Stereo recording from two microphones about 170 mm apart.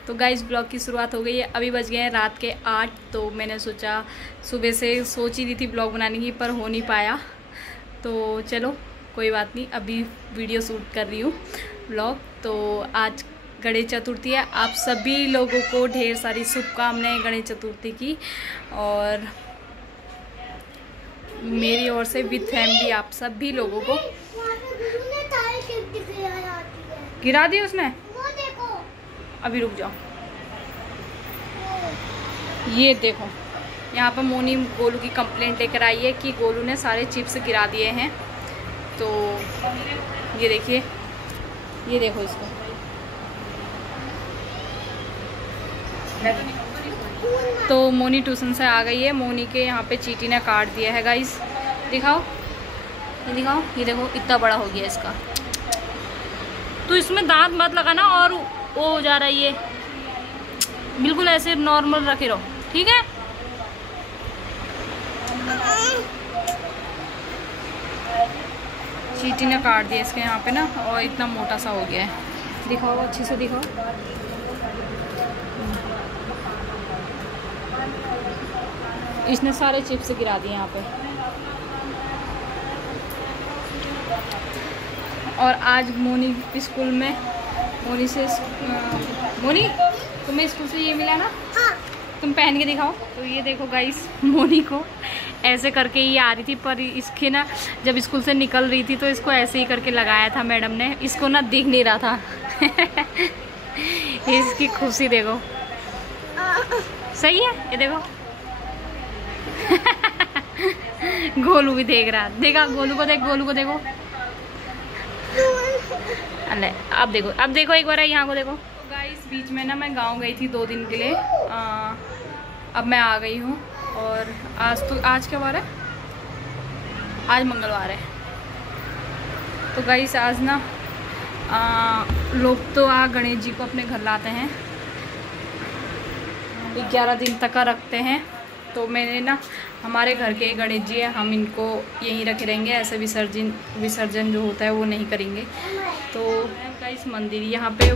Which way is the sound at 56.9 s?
Centre (ahead or behind).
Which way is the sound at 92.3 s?
Centre (ahead or behind).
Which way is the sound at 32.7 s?
30° right (ahead or behind).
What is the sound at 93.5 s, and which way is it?
A woman's voice, 10° right (ahead or behind).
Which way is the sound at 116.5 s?
15° right (ahead or behind).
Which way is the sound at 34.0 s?
5° right (ahead or behind).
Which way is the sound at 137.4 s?
5° right (ahead or behind).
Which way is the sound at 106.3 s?
15° right (ahead or behind).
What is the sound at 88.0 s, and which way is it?
A woman's voice, 20° left (ahead or behind).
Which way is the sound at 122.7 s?
5° right (ahead or behind).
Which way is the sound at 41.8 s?
35° right (ahead or behind).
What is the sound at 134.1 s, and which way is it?
A woman's voice, 5° right (ahead or behind).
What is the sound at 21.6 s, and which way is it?
A woman's voice, 5° right (ahead or behind).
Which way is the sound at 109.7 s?
10° right (ahead or behind).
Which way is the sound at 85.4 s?
5° right (ahead or behind).